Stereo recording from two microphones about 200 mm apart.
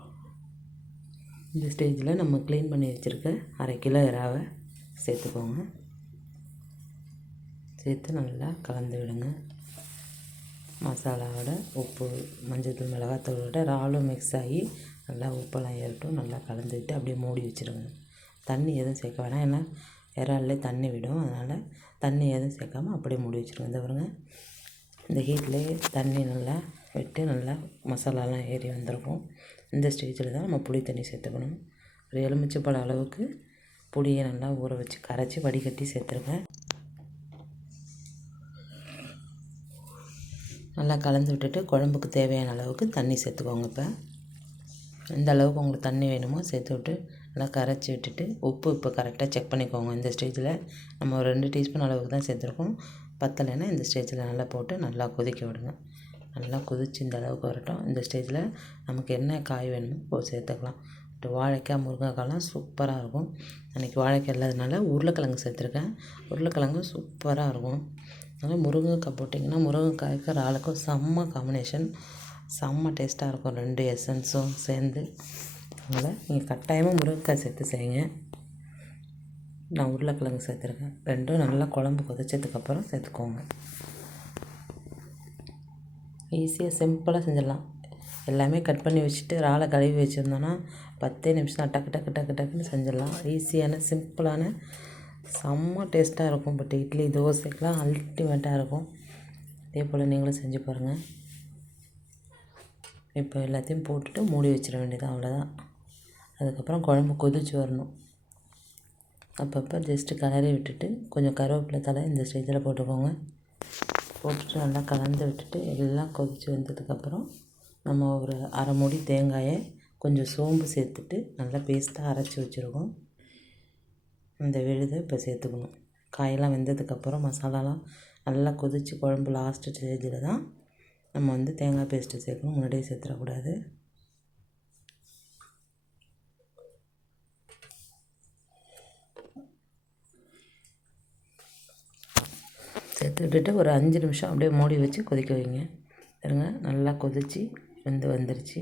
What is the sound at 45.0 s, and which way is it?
Speech, 5° left (ahead or behind).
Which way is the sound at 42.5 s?
10° left (ahead or behind).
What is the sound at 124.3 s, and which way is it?
Speech, centre (ahead or behind).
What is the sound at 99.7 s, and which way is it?
Speech, centre (ahead or behind).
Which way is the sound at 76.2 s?
5° left (ahead or behind).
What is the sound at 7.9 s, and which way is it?
Speech, 5° left (ahead or behind).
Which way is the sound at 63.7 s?
5° left (ahead or behind).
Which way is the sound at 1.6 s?
10° left (ahead or behind).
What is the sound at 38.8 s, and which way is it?
Burping, 5° right (ahead or behind).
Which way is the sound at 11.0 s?
5° left (ahead or behind).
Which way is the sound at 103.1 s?
Centre (ahead or behind).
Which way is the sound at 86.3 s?
5° right (ahead or behind).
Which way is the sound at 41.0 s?
10° left (ahead or behind).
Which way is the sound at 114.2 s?
Centre (ahead or behind).